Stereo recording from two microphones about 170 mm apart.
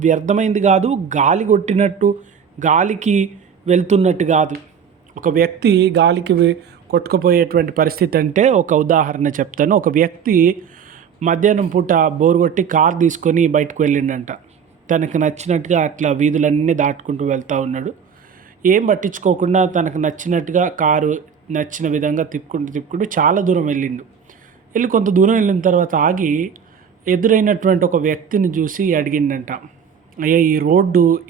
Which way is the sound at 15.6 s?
45° right (ahead or behind).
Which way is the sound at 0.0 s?
45° right (ahead or behind).